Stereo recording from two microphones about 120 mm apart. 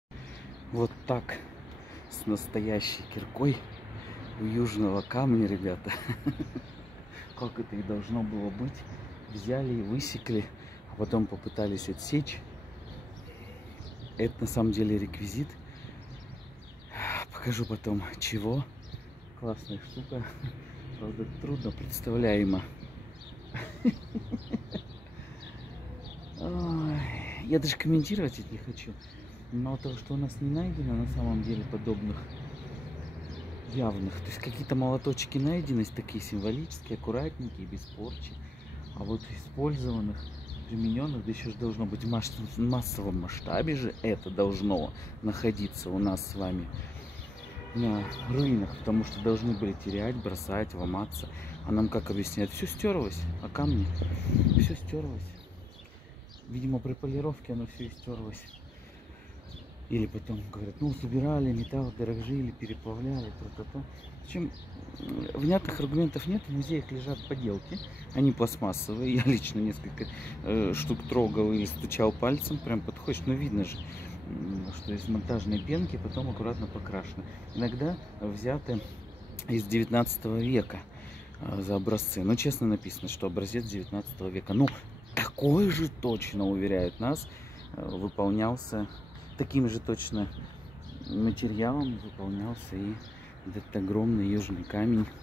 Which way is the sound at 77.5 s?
5° right (ahead or behind).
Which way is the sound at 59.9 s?
15° left (ahead or behind).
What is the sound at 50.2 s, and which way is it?
Speech, 25° left (ahead or behind).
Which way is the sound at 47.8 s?
10° left (ahead or behind).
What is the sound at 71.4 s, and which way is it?
Speech, 15° left (ahead or behind).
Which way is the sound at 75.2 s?
5° left (ahead or behind).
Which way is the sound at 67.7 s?
15° left (ahead or behind).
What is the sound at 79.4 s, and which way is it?
Speech, 20° left (ahead or behind).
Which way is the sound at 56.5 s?
10° left (ahead or behind).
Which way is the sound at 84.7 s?
20° left (ahead or behind).